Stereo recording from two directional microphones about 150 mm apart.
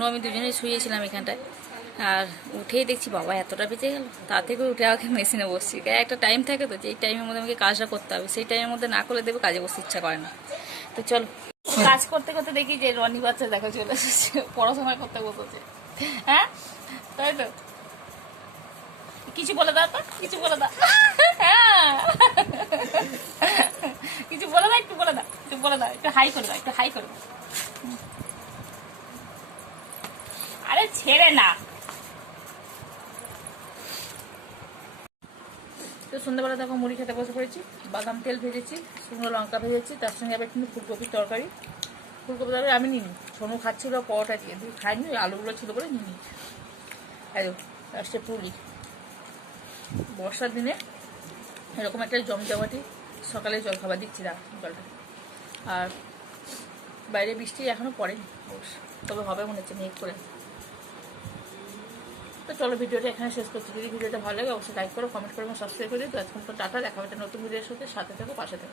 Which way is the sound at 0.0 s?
5° left (ahead or behind).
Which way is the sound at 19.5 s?
25° right (ahead or behind).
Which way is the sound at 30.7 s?
15° right (ahead or behind).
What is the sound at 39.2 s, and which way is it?
Speech, 15° left (ahead or behind).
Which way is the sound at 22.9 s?
20° right (ahead or behind).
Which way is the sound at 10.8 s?
Centre (ahead or behind).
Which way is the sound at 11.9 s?
15° right (ahead or behind).